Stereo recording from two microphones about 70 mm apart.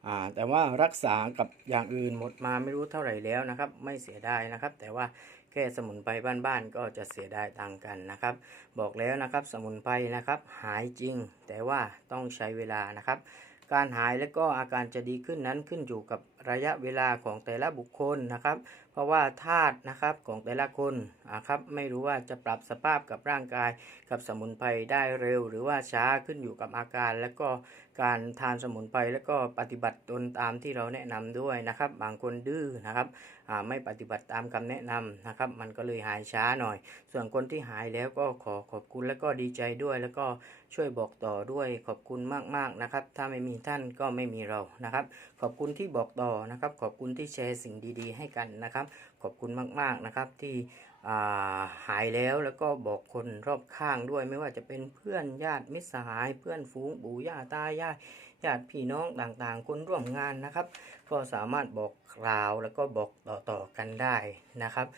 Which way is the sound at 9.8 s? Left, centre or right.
Right.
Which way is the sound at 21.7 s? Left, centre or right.
Right.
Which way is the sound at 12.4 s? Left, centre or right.
Right.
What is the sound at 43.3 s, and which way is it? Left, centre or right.
Speech, right.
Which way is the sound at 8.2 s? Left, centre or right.
Right.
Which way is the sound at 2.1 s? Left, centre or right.
Right.